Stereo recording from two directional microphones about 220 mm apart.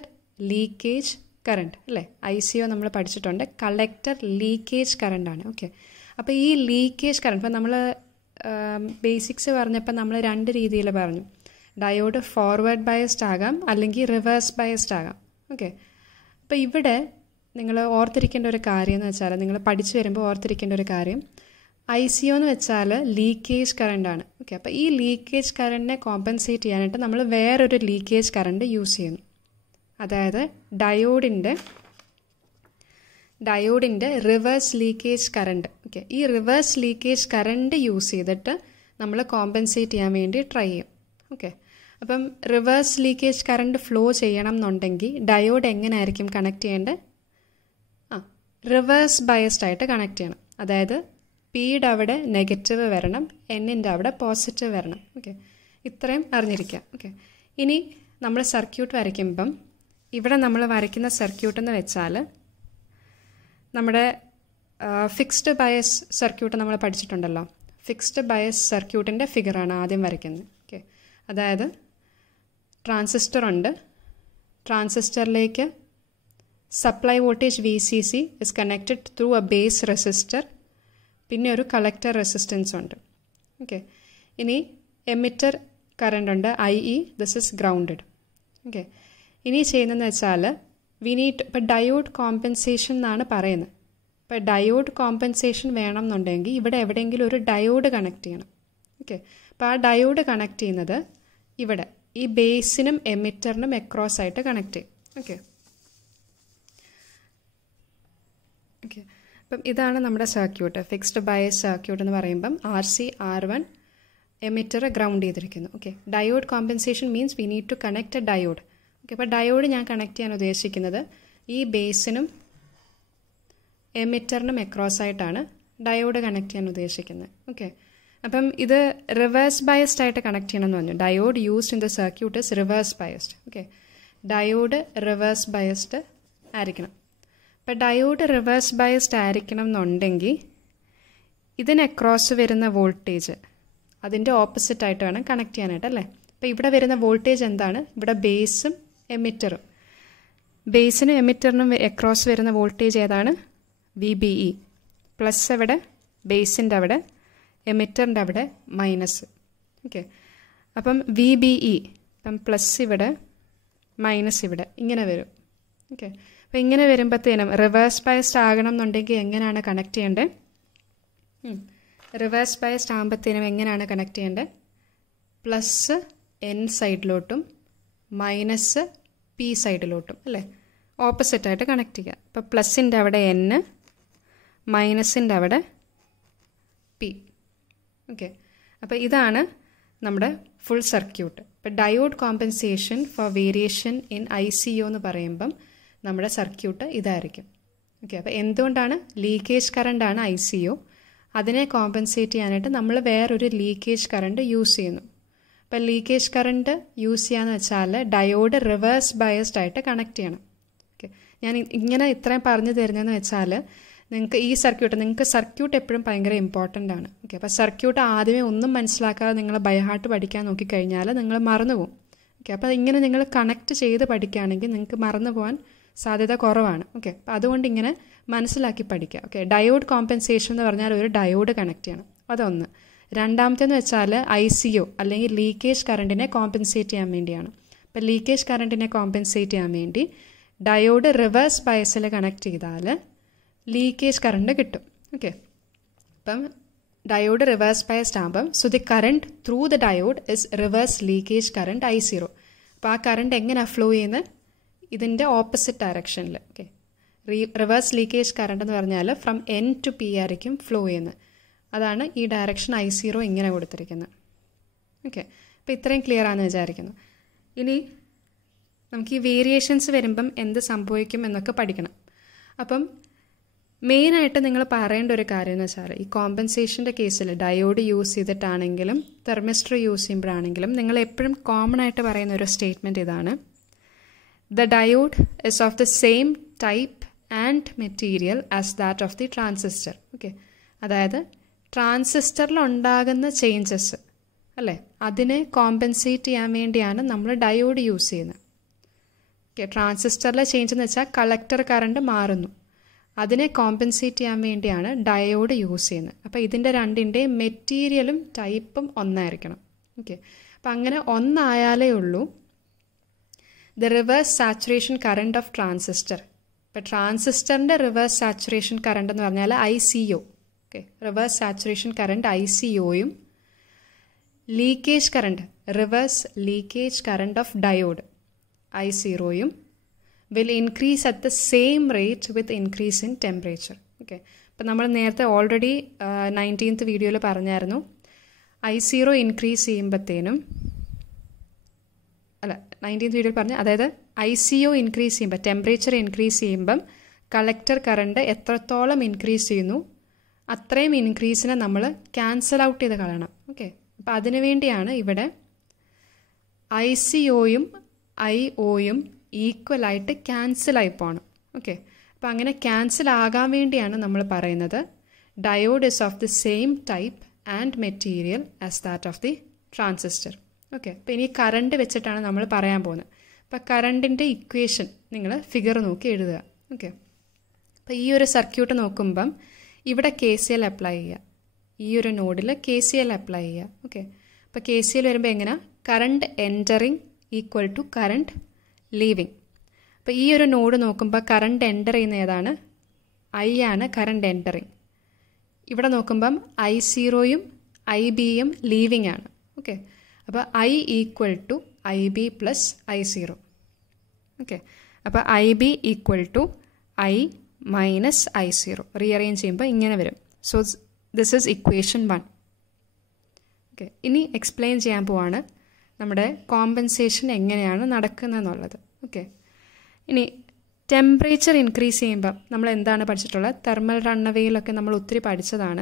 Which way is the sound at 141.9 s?
40° left (ahead or behind).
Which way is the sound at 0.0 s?
35° left (ahead or behind).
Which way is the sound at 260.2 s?
35° left (ahead or behind).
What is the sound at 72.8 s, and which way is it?
A woman's voice, 40° left (ahead or behind).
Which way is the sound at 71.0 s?
35° left (ahead or behind).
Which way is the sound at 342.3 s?
40° left (ahead or behind).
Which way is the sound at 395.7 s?
40° left (ahead or behind).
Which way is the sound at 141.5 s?
40° left (ahead or behind).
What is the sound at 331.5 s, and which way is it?
A woman's voice, 35° left (ahead or behind).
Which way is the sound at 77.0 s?
35° left (ahead or behind).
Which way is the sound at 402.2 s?
40° left (ahead or behind).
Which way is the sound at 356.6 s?
40° left (ahead or behind).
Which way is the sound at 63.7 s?
40° left (ahead or behind).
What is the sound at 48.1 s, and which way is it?
A woman's voice, 35° left (ahead or behind).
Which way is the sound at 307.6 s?
35° left (ahead or behind).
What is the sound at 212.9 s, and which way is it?
A woman's voice, 35° left (ahead or behind).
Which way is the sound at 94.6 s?
30° left (ahead or behind).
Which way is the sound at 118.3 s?
35° left (ahead or behind).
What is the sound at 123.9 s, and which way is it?
A woman's voice, 35° left (ahead or behind).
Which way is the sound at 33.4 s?
40° left (ahead or behind).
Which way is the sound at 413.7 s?
45° left (ahead or behind).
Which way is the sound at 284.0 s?
45° left (ahead or behind).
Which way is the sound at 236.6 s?
35° left (ahead or behind).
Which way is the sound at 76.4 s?
35° left (ahead or behind).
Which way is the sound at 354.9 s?
35° left (ahead or behind).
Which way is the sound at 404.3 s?
50° left (ahead or behind).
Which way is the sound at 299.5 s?
40° left (ahead or behind).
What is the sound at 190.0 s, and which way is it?
A woman's voice, 40° left (ahead or behind).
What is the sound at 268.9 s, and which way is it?
A woman's voice, 40° left (ahead or behind).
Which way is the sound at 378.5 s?
40° left (ahead or behind).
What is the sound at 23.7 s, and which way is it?
A woman's voice, 35° left (ahead or behind).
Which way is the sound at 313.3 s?
40° left (ahead or behind).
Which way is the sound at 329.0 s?
35° left (ahead or behind).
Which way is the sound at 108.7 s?
40° left (ahead or behind).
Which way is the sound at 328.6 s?
35° left (ahead or behind).